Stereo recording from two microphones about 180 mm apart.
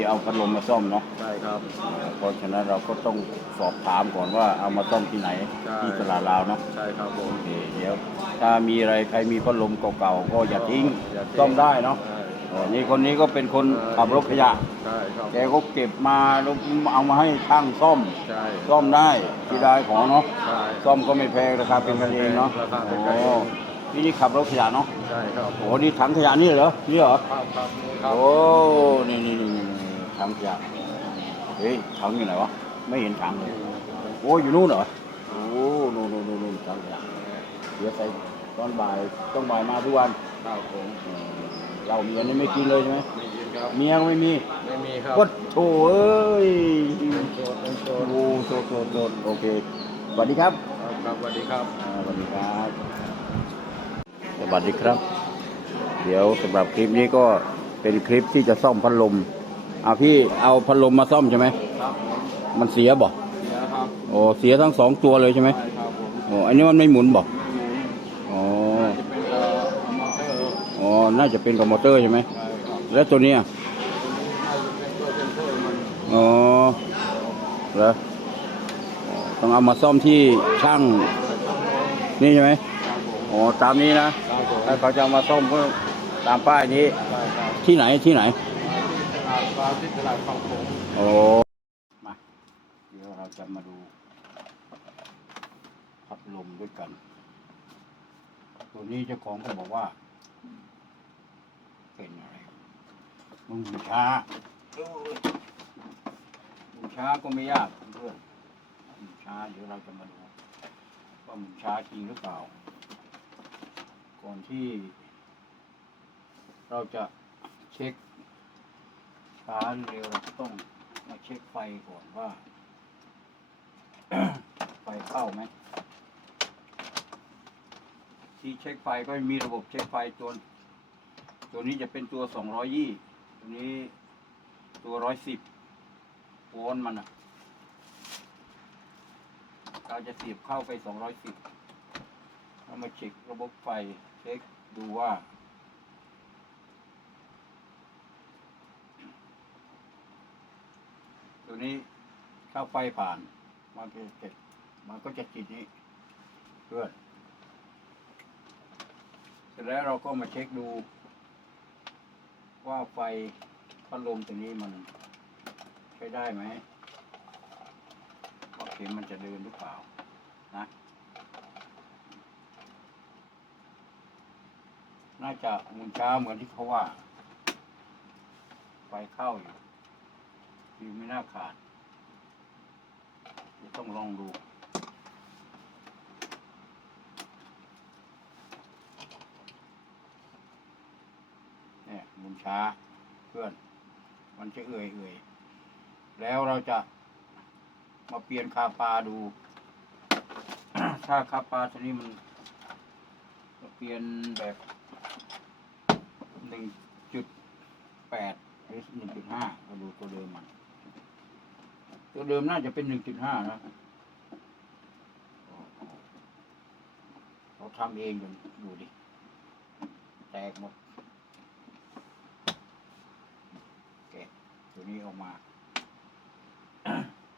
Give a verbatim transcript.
เอาพัดลมมาซ่อมเนาะใช่ครับเพราะฉะนั้นเราก็ต้องสอบถามก่อนว่าเอามาซ่อมที่ไหนที่ตลาดลาวเนาะใช่ครับผมโอเคเดี๋ยวถ้ามีอะไรใครมีพัดลมเก่าๆก็อย่าทิ้งซ่อมได้เนาะนี่คนนี้ก็เป็นคนขับรถขยะแกก็เก็บมาแล้วเอามาให้ช่างซ่อมซ่อมได้ที่ได้ของเนาะซ่อมก็ไม่แพงราคาเป็นกันเองเนาะโอ้นี่นี่ขับรถขยะเนาะใช่ครับโอ้นี่ถังขยะนี่เหรอนี่เหรอโอ้นี่นี่นี่ถังขยะเฮ้ยถังอยู่ไหนวะไม่เห็นถังเลยโอ้อยู่นู่นเหรอโอ้นู่นนู่นนู่นถังขยะเดี๋ยวไปตอนบ่ายต้องบ่ายมาทุกวันครับผมเราเมียนี่ไม่กินเลยใช่ไหมไม่กินครับเมียไม่มีไม่มีครับก็โถ่เอ้ยโถ่โถ่โถ่โถ่โถ่โถ่โอเคสวัสดีครับครับสวัสดีครับสวัสดีครับสวัสดีครับเดี๋ยวสำหรับคลิปนี้ก็เป็นคลิปที่จะซ่อมพัดลมเอาพี่เอาพัดลมมาซ่อมใช่ไหมครับมันเสียบ่เสียครับโอ้เสียทั้งสองตัวเลยใช่ไหมใช่ครับผมโอ้อันนี้มันไม่หมุนบ่อ๋ออ๋อน่าจะเป็นกับมอเตอร์ใช่ไหมใช่ครับแล้วตัวนี้อ่ะอ๋อแล้วต้องเอามาซ่อมที่ช่างนี่ใช่ไหมอ๋อตามนี้นะถ้าเขาจะมาซ่อมก็ตามป้ายนี้ที่ไหนที่ไหนที่ตลาดฝั่งโขงโอ้มาเดี๋ยวเราจะมาดูพัดลมด้วยกันตัวนี้เจ้าของเขาบอกว่าเป็นอะไรมึงบูชาบูชาก็ไม่ยากเพื่อนบูชาเดี๋ยวเราจะมาดูว่าบูชาจริงหรือเปล่าก่อนที่เราจะเช็คฟ้าเร็วเราต้องมาเช็คไฟก่อนว่า ไฟเข้าไหมที่เช็คไฟก็มีระบบเช็คไฟตัวตัวนี้จะเป็นตัวสองร้อยยี่ตัวนี้ตัวร้อยสิบโวลต์มันอ่ะเราจะเสียบเข้าไปสองร้อยสิบเรามาเช็คระบบไฟเช็คดูว่าตัวนี้เข้าไฟผ่านมันก็จะมันก็จะติดนี้เพื่อนเสร็จแล้วเราก็มาเช็คดูว่าไฟพัดลมตัวนี้มันใช้ได้ไหมว่าเข็มมันจะเดินหรือเปล่านะน่าจะหมุนช้าเหมือนที่เขาว่าไฟเข้าอยู่ฟิวไม่น่าขาดต้องลองดูเนี่ยหมุนช้าเพื่อนมันจะเอื่อยเอื่อยแล้วเราจะมาเปลี่ยนคาปาดู ถ้าคาปาตัวนี้มันเปลี่ยนแบบหนึ่งจุดแปดหรือหนึ่งจุดห้าเราดูตัวเดิมมันตัวเดิมน่าจะเป็นหนึ่งจุดห้านะเราทำเองดูดิแตกหมดแกะตัวนี้ออกมา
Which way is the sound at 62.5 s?
30° right (ahead or behind).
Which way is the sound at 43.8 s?
25° left (ahead or behind).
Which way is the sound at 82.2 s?
40° right (ahead or behind).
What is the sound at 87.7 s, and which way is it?
A man's voice, 30° right (ahead or behind).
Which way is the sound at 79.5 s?
30° right (ahead or behind).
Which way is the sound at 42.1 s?
30° left (ahead or behind).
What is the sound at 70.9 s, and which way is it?
A man's voice, 35° right (ahead or behind).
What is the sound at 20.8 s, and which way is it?
Speech, 15° left (ahead or behind).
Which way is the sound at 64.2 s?
30° right (ahead or behind).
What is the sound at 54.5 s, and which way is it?
Speech, 15° right (ahead or behind).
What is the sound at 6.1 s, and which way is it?
Speech, 5° left (ahead or behind).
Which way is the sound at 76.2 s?
45° right (ahead or behind).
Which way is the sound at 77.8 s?
25° right (ahead or behind).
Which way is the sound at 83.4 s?
15° right (ahead or behind).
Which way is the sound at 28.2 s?
20° left (ahead or behind).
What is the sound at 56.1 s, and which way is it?
A man's voice, 10° right (ahead or behind).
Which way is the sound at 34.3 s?
20° left (ahead or behind).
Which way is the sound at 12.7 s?
10° left (ahead or behind).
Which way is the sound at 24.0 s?
10° left (ahead or behind).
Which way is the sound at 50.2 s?
20° left (ahead or behind).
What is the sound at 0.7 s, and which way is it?
Speech, 5° left (ahead or behind).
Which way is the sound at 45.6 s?
15° left (ahead or behind).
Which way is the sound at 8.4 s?
5° left (ahead or behind).